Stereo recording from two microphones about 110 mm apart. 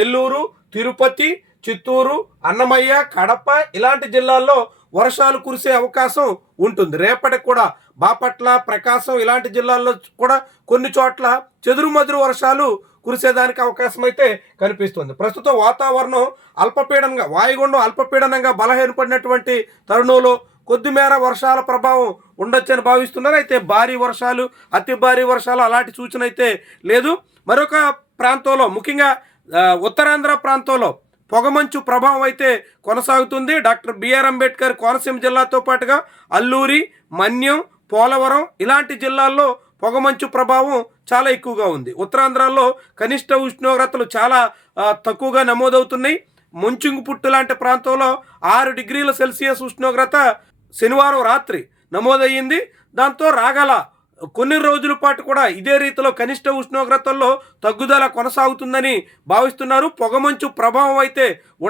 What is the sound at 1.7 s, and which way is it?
Speech, 40° right (ahead or behind).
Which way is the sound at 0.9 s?
55° right (ahead or behind).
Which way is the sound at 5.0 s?
55° right (ahead or behind).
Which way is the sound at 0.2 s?
40° right (ahead or behind).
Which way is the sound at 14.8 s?
45° right (ahead or behind).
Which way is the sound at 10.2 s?
30° right (ahead or behind).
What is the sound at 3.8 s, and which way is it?
A man's voice, 35° right (ahead or behind).